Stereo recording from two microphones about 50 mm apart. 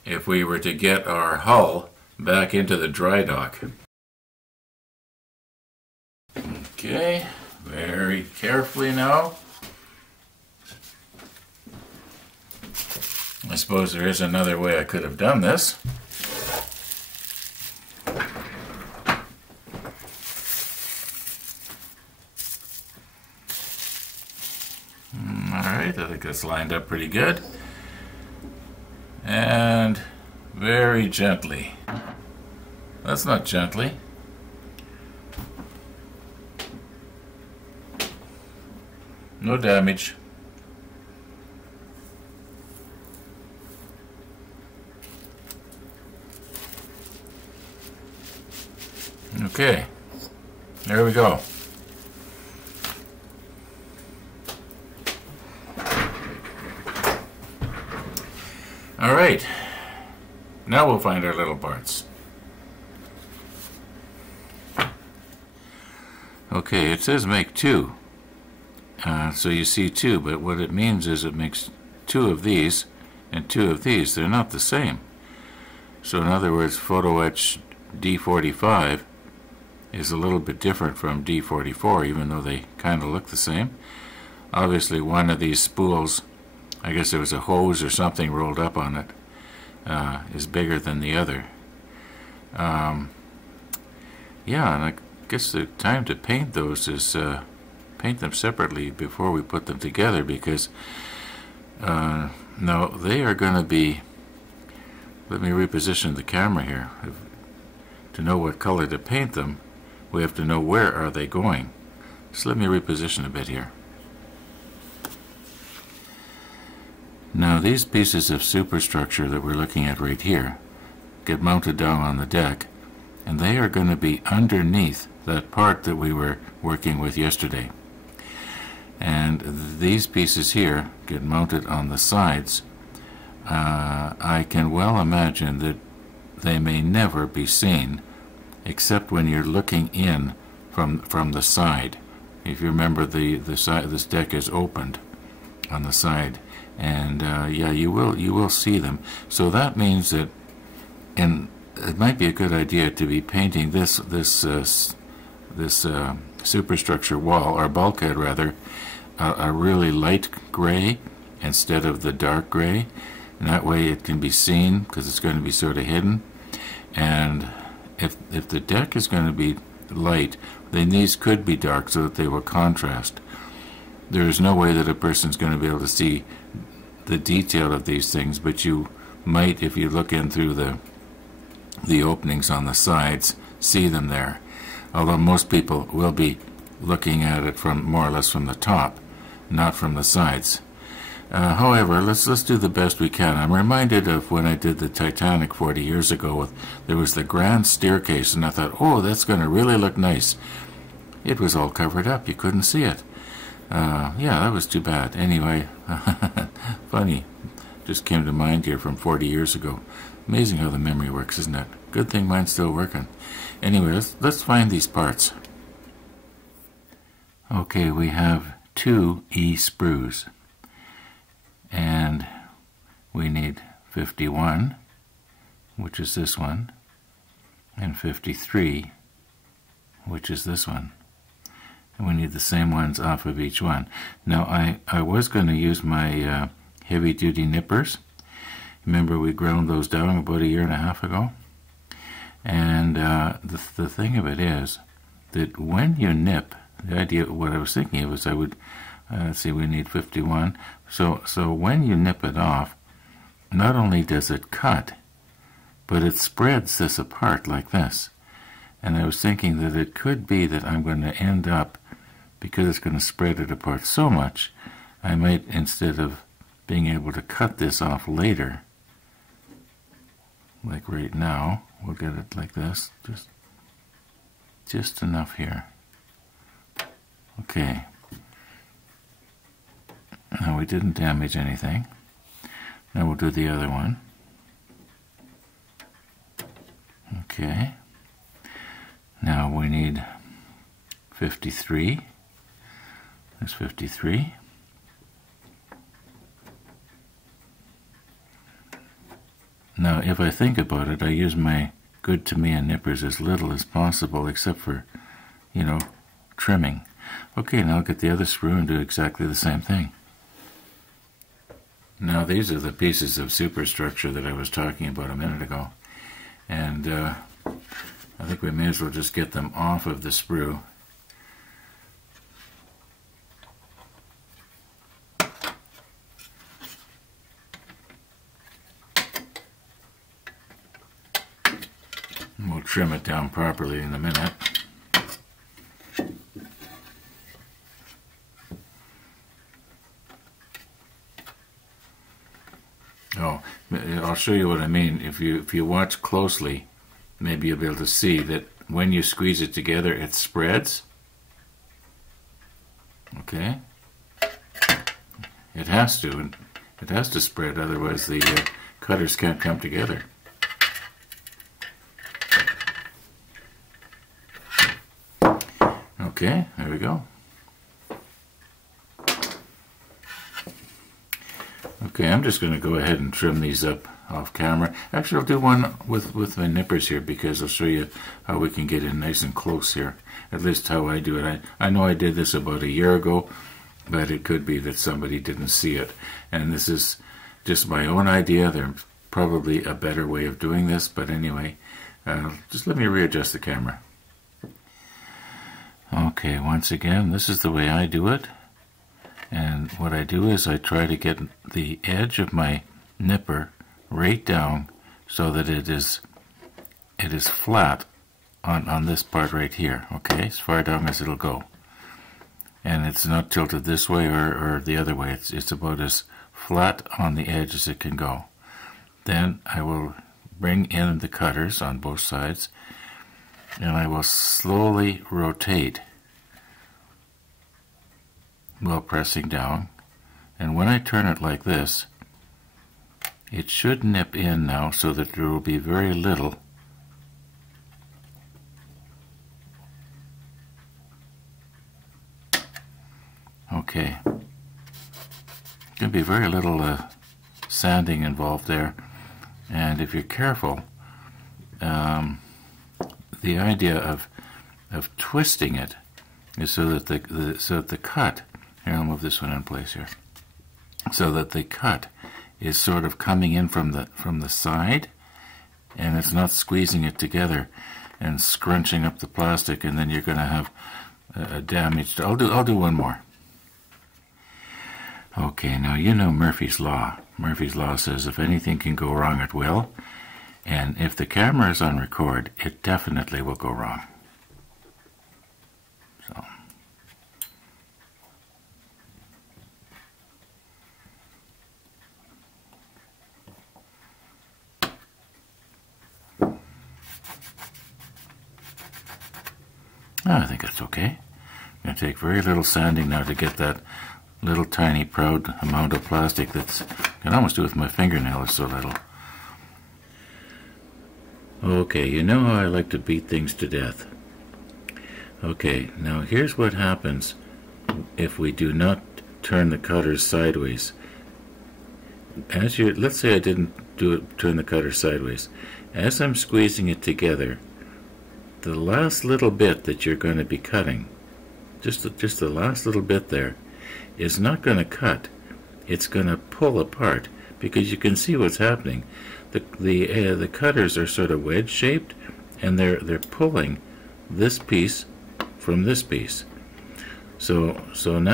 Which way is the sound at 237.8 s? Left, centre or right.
Left.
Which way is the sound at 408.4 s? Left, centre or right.
Left.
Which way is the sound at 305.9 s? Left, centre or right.
Left.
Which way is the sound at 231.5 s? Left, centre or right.
Left.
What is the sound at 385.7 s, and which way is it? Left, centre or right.
Speech, left.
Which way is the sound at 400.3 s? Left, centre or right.
Left.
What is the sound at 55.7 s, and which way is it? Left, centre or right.
Door, centre.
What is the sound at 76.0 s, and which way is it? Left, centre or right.
Speech, centre.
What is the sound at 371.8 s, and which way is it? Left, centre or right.
Speech, left.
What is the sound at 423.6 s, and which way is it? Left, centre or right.
Speech, left.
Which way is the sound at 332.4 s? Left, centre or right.
Left.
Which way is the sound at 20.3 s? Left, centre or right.
Left.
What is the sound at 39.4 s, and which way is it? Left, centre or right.
Speech, centre.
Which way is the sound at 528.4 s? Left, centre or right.
Centre.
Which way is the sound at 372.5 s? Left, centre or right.
Left.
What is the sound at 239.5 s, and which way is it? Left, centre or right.
Speech, left.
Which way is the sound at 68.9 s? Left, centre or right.
Centre.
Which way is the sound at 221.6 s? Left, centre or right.
Left.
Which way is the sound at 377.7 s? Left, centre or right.
Left.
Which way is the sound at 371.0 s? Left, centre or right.
Left.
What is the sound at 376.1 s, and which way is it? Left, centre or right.
Speech, left.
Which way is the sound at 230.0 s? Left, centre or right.
Left.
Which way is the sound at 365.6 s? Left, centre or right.
Left.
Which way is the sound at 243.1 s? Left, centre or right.
Left.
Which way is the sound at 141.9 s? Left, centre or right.
Left.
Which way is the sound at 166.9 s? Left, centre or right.
Left.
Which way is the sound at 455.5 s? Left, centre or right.
Left.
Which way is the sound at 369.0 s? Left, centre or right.
Left.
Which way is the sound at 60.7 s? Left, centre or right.
Centre.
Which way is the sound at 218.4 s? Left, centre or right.
Left.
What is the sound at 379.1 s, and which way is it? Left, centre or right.
Speech, left.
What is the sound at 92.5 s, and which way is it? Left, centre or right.
Speech, centre.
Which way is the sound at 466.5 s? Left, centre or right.
Left.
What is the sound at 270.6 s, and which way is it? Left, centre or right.
Speech, left.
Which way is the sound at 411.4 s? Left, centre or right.
Left.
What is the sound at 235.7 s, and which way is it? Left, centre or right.
Speech, left.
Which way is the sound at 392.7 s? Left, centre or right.
Left.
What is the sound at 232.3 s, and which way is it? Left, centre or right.
Speech, left.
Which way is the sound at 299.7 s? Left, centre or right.
Left.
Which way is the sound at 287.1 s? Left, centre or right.
Left.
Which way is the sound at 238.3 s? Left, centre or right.
Left.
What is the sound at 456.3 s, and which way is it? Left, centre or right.
Speech, left.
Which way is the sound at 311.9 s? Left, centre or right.
Left.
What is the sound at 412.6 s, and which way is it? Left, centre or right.
Speech, left.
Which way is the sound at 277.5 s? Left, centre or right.
Left.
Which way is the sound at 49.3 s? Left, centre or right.
Centre.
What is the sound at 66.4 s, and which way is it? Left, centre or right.
Speech, centre.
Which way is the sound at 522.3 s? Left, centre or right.
Centre.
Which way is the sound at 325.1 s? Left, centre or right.
Centre.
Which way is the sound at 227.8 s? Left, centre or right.
Left.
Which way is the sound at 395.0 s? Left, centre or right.
Left.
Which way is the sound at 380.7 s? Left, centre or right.
Left.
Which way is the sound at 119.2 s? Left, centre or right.
Left.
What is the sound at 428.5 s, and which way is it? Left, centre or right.
Speech, left.